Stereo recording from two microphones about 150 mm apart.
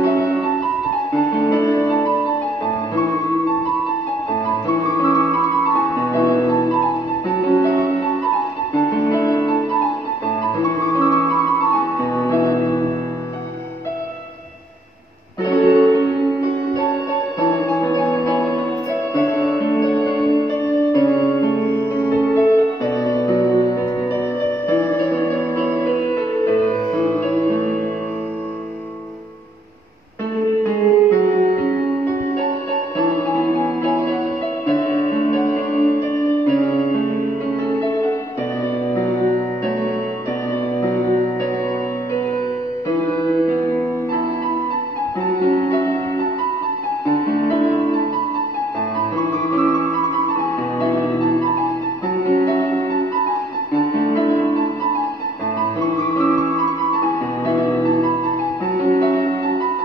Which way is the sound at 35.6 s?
15° left (ahead or behind).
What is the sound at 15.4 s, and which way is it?
Music, 30° left (ahead or behind).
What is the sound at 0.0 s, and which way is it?
Music, 20° left (ahead or behind).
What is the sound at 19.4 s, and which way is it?
Music, 30° left (ahead or behind).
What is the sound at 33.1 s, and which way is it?
Music, 10° left (ahead or behind).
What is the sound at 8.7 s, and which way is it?
Music, 25° left (ahead or behind).